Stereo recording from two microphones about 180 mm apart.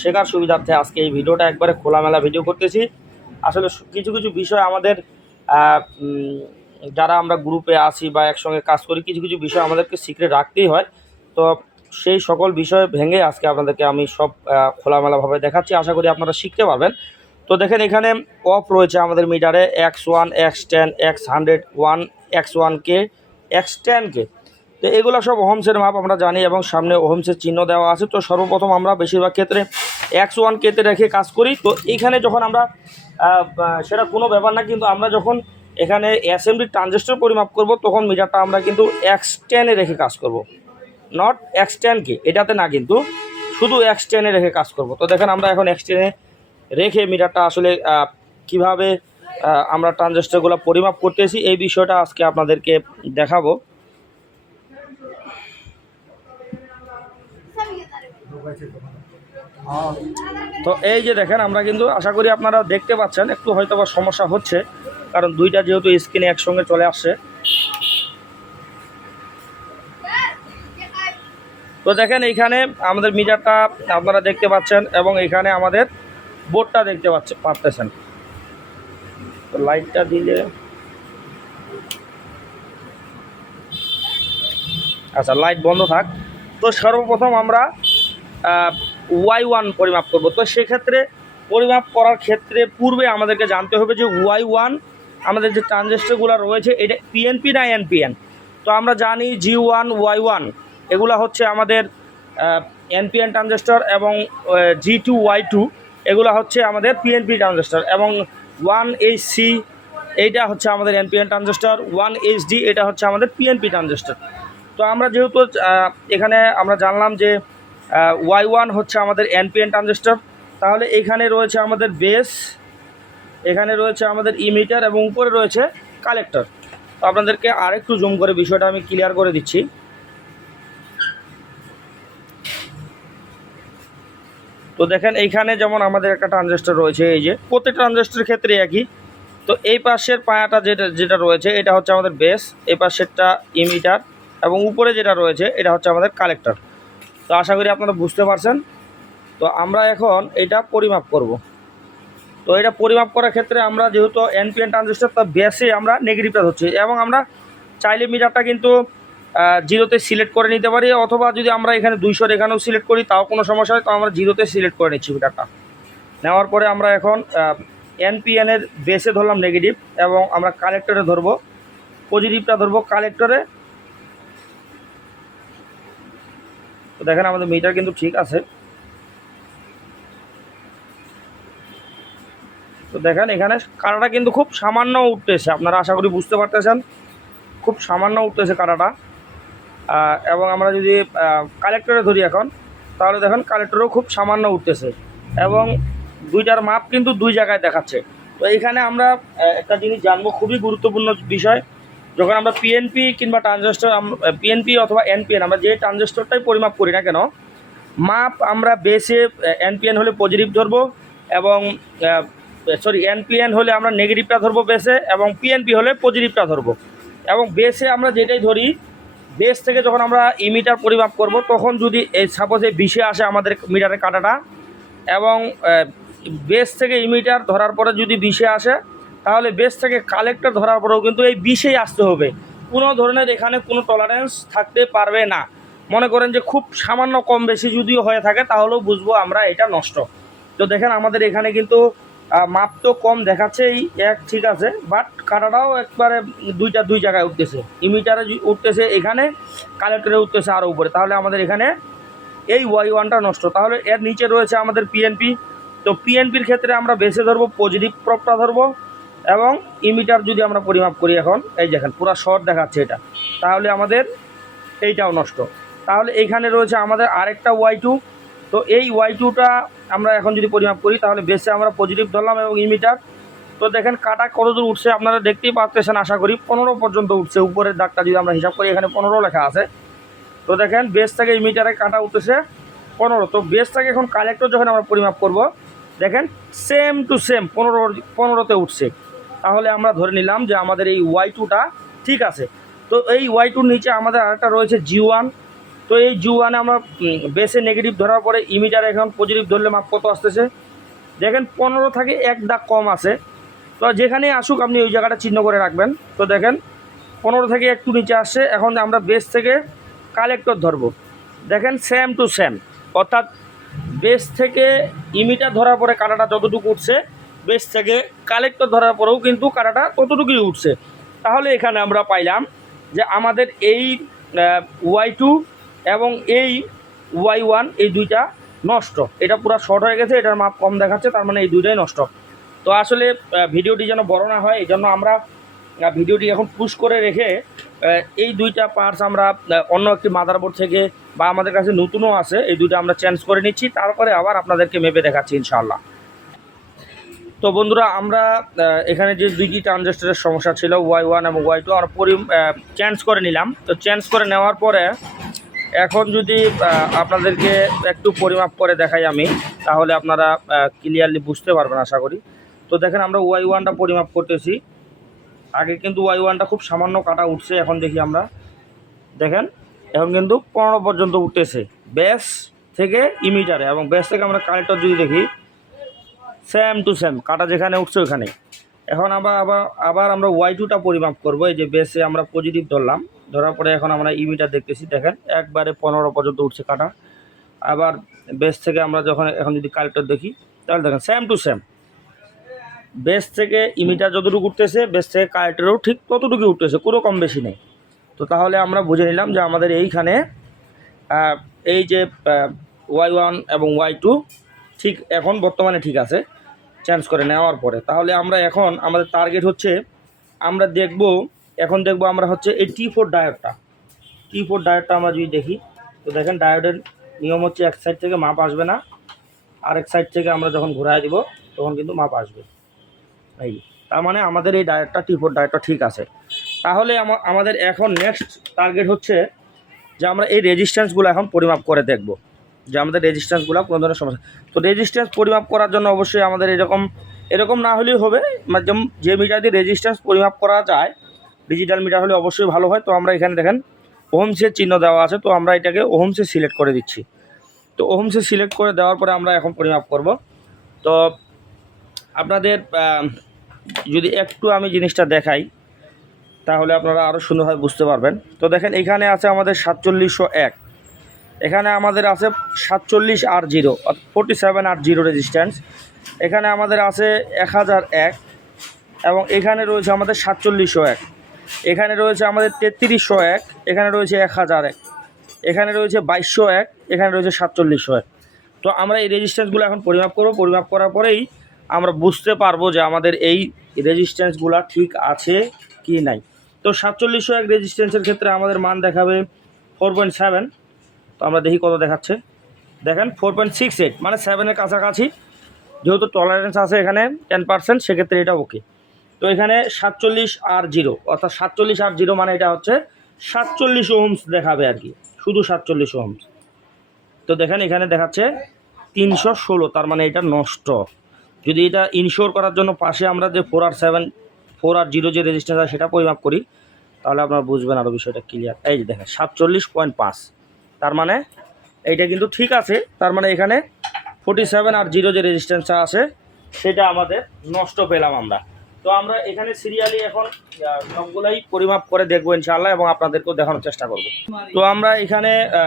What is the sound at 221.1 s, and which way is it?
Speech, 15° right (ahead or behind).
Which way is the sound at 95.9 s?
40° right (ahead or behind).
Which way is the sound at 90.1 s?
10° right (ahead or behind).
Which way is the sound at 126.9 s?
5° right (ahead or behind).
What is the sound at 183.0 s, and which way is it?
Speech, 15° right (ahead or behind).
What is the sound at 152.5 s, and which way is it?
Speech, 15° left (ahead or behind).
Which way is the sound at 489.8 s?
35° right (ahead or behind).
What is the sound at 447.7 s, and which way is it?
Speech, 25° right (ahead or behind).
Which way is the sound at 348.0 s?
30° right (ahead or behind).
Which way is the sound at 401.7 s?
35° right (ahead or behind).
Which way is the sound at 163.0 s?
5° right (ahead or behind).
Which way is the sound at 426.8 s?
35° right (ahead or behind).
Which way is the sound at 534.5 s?
10° right (ahead or behind).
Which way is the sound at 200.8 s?
10° left (ahead or behind).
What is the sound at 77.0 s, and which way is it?
Speech, 35° right (ahead or behind).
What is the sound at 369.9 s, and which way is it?
Speech, 20° right (ahead or behind).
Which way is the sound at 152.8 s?
Centre (ahead or behind).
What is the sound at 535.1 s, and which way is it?
Speech, 35° right (ahead or behind).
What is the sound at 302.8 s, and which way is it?
A man's voice, 15° right (ahead or behind).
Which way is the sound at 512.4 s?
35° right (ahead or behind).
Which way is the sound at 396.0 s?
25° right (ahead or behind).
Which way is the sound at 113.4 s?
30° right (ahead or behind).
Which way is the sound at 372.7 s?
35° right (ahead or behind).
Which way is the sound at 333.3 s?
40° right (ahead or behind).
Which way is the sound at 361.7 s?
20° right (ahead or behind).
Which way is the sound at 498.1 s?
25° right (ahead or behind).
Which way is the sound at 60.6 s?
25° right (ahead or behind).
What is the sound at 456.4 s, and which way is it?
A man's voice, 45° right (ahead or behind).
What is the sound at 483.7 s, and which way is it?
Speech, 20° right (ahead or behind).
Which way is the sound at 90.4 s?
20° right (ahead or behind).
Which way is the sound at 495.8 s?
20° right (ahead or behind).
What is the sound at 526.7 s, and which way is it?
Speech, 40° left (ahead or behind).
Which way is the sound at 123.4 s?
25° right (ahead or behind).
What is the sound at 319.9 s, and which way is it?
Speech, 35° right (ahead or behind).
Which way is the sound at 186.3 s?
5° right (ahead or behind).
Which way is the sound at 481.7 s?
5° right (ahead or behind).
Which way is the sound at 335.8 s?
35° right (ahead or behind).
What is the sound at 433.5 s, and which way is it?
Speech, 25° right (ahead or behind).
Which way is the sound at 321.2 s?
10° right (ahead or behind).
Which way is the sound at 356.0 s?
20° right (ahead or behind).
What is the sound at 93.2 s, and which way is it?
Speech, centre (ahead or behind).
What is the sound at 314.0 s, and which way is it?
Speech, 20° right (ahead or behind).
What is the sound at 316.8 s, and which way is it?
Speech, 20° left (ahead or behind).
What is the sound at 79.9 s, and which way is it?
Speech, 30° right (ahead or behind).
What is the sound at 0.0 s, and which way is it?
Speech, 10° right (ahead or behind).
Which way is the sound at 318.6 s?
10° right (ahead or behind).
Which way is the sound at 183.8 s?
Centre (ahead or behind).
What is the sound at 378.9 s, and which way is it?
A man's voice, 35° right (ahead or behind).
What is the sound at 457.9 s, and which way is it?
A man's voice, 10° right (ahead or behind).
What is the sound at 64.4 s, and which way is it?
A man's voice, 15° right (ahead or behind).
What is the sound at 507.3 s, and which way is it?
Speech, 30° right (ahead or behind).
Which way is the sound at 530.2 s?
35° left (ahead or behind).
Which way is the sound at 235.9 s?
10° right (ahead or behind).